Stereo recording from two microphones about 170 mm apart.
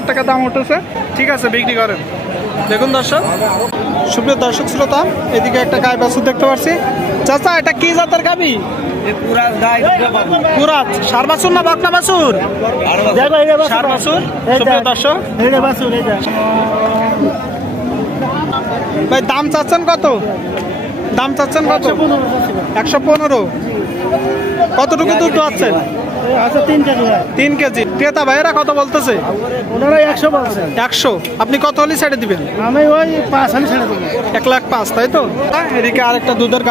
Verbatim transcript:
টাকা দাম উঠেছে, ঠিক আছে বিক্রি করেন। দেখুন দর্শক, সুপ্রিয় দর্শক শ্রোতা, এদিকে একটা গাই বাছুর দেখতে পাচ্ছি। চাচা এটা কি জাতের গাবি? কুরাজ সার বাছুর না বকনা বাছুর? সার বাছুর। সুপ্রিয় দর্শক, ভাই দাম চাচ্ছেন কত? দাম চাচ্ছেন কত? একশো পনেরো। কতটুকু দুধ দোয়াচ্ছেন? তিন কেজি। ক্রেতা ভাইয়েরা কত বলতেছে? একশো। আপনি কত হলে ছেড়ে দিবেন? আমি ওই পাঁচ হলে ছেড়ে দেবো। এক লাখ পাঁচ, তাই তো? এদিকে আরেকটা দুধের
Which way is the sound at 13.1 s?
10° right (ahead or behind).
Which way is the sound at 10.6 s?
5° left (ahead or behind).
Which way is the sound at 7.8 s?
20° left (ahead or behind).